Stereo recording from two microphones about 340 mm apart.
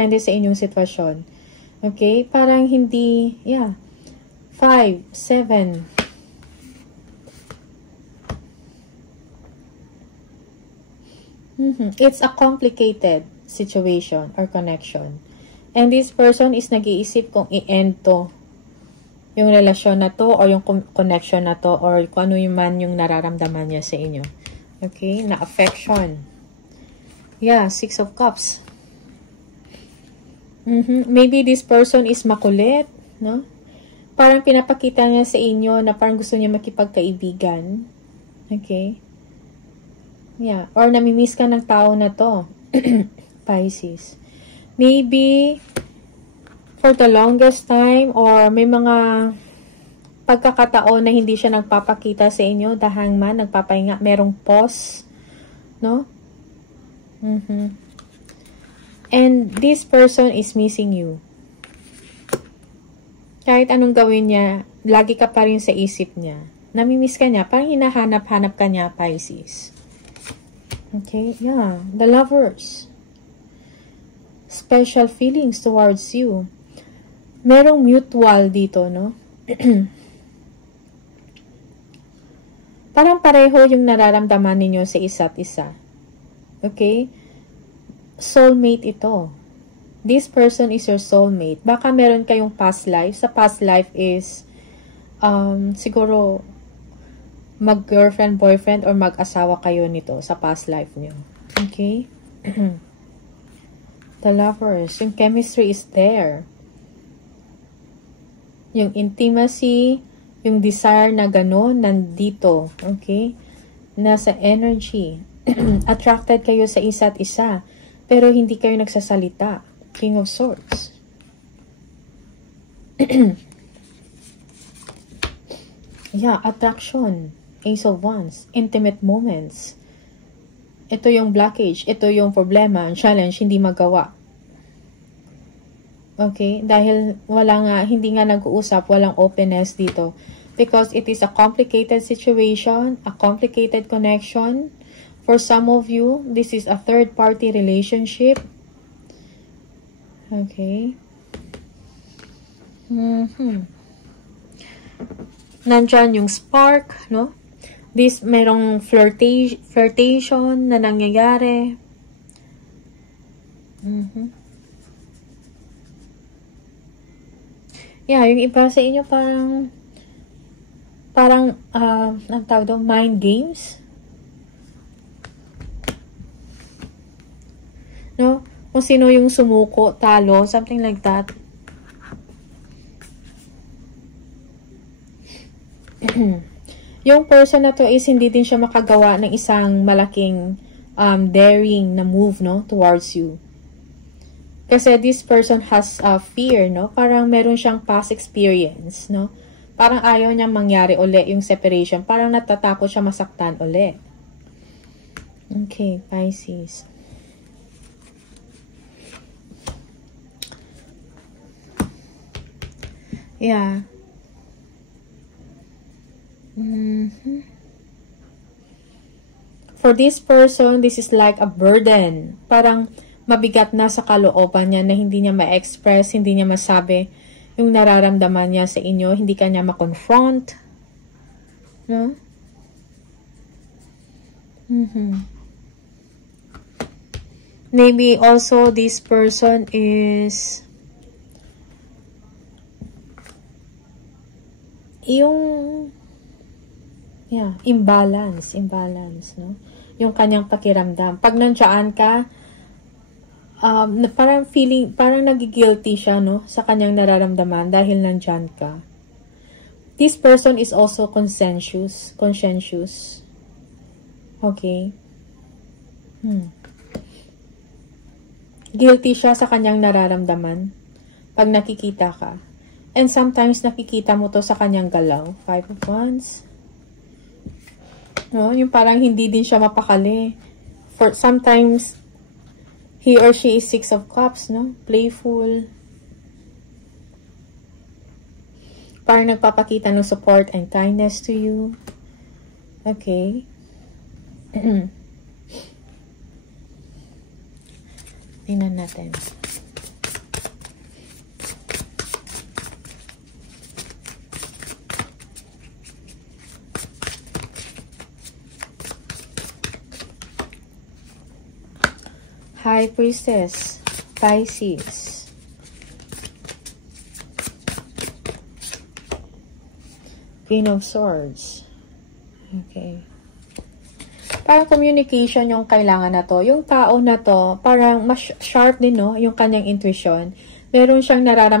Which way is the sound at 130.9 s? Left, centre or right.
Left.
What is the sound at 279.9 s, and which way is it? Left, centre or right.
Speech, left.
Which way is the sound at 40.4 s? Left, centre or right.
Left.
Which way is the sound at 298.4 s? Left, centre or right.
Centre.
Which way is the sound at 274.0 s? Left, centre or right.
Left.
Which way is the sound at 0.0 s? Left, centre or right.
Left.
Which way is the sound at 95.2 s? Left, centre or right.
Left.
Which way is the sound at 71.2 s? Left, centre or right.
Left.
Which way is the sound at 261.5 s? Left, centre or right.
Left.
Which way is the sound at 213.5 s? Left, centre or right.
Left.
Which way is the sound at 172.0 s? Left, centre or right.
Left.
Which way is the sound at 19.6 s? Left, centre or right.
Left.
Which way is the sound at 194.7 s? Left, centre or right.
Left.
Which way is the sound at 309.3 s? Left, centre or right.
Left.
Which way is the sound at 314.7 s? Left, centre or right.
Left.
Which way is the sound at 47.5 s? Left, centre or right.
Left.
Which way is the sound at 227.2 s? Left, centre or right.
Left.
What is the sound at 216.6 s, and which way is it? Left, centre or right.
A woman's voice, centre.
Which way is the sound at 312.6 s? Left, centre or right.
Left.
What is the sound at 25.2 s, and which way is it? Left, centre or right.
Speech, left.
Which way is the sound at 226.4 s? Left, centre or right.
Left.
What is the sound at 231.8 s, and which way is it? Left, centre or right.
Speech, left.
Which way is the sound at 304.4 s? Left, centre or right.
Left.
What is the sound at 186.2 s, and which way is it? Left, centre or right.
A woman's voice, left.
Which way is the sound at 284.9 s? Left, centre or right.
Left.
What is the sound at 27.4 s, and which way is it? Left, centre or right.
Speech, left.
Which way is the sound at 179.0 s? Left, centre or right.
Left.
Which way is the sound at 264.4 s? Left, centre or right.
Left.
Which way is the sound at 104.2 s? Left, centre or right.
Left.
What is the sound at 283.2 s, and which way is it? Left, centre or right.
Speech, left.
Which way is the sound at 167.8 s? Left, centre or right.
Left.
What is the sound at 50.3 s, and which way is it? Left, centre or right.
Speech, left.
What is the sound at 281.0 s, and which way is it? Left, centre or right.
Speech, left.